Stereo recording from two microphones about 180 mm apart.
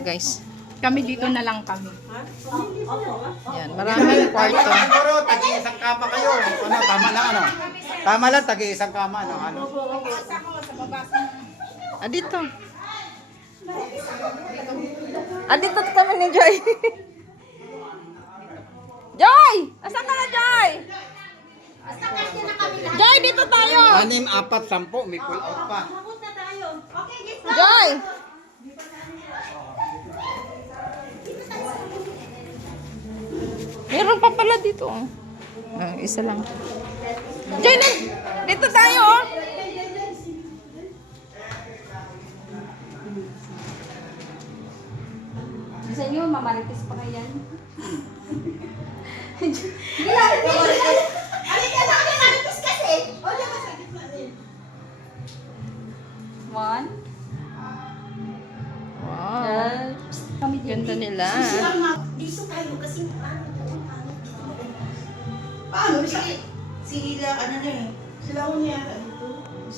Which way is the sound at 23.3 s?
35° right (ahead or behind).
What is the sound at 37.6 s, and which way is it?
Speech, 30° right (ahead or behind).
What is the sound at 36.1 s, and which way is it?
Speech, 40° right (ahead or behind).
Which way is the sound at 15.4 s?
10° right (ahead or behind).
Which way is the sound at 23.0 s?
35° right (ahead or behind).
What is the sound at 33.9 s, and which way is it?
Speech, 35° right (ahead or behind).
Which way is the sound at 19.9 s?
10° left (ahead or behind).